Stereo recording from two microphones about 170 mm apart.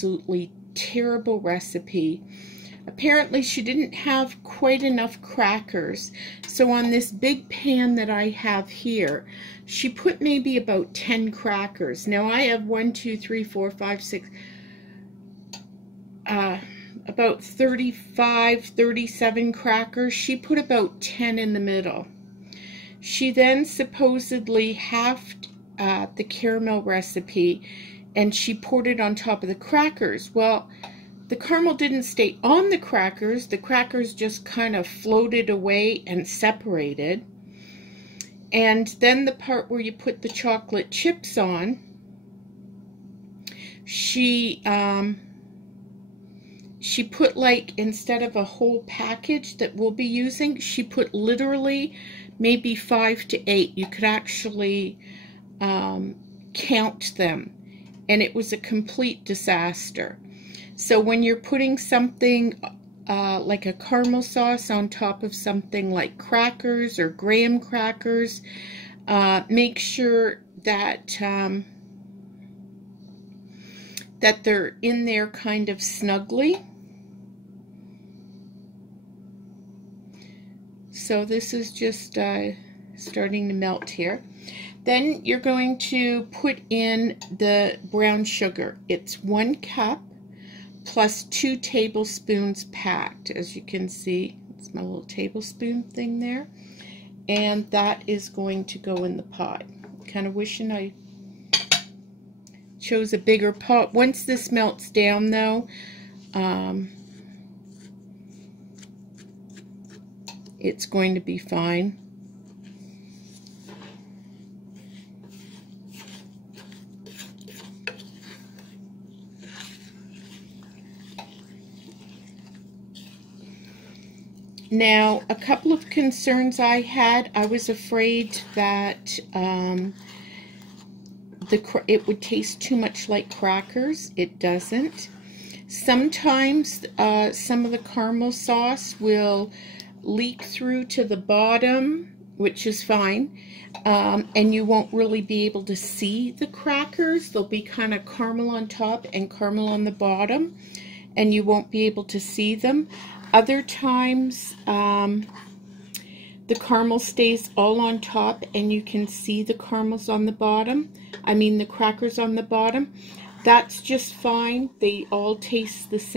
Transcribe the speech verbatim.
absolutely terrible recipe. Apparently she didn't have quite enough crackers, so on this big pan that I have here, she put maybe about ten crackers. Now I have one, two, three, four, five, six, uh, about thirty-five, thirty-seven crackers. She put about ten in the middle. She then supposedly halved uh, the caramel recipe and she poured it on top of the crackers. Well, the caramel didn't stay on the crackers. The crackers just kind of floated away and separated. And then the part where you put the chocolate chips on, she um, she put, like, instead of a whole package that we'll be using, she put literally maybe five to eight. You could actually um, count them. And it was a complete disaster. So when you're putting something uh, like a caramel sauce on top of something like crackers or graham crackers, uh, make sure that um, that they're in there kind of snugly. So this is just uh, starting to melt here. Then you're going to put in the brown sugar. It's one cup plus two tablespoons packed. As you can see, it's my little tablespoon thing there. And that is going to go in the pot. Kind of wishing I chose a bigger pot. Once this melts down though, um, it's going to be fine. Now, a couple of concerns I had. I was afraid that um, the it would taste too much like crackers. It doesn't. Sometimes uh, some of the caramel sauce will leak through to the bottom, which is fine, um, and you won't really be able to see the crackers. They'll be kind of caramel on top and caramel on the bottom, and you won't be able to see them. Other times, um, the caramel stays all on top and you can see the caramels on the bottom. I mean the crackers on the bottom. That's just fine. They all taste the same.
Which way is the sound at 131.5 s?
70° right (ahead or behind).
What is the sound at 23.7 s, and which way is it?
Speech, 70° right (ahead or behind).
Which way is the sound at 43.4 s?
70° right (ahead or behind).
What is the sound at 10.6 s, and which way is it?
Speech, 50° right (ahead or behind).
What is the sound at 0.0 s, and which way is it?
A woman's voice, 65° right (ahead or behind).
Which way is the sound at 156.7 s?
45° right (ahead or behind).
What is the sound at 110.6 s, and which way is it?
Speech, 65° right (ahead or behind).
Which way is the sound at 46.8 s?
70° right (ahead or behind).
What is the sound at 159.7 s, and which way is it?
Speech, 45° right (ahead or behind).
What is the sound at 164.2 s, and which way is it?
Speech, 50° right (ahead or behind).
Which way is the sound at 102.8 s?
65° right (ahead or behind).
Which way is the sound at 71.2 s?
70° right (ahead or behind).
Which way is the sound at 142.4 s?
65° right (ahead or behind).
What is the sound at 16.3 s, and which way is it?
A woman's voice, 70° right (ahead or behind).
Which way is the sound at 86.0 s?
65° right (ahead or behind).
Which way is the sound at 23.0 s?
70° right (ahead or behind).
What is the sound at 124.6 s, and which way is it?
Speech, 65° right (ahead or behind).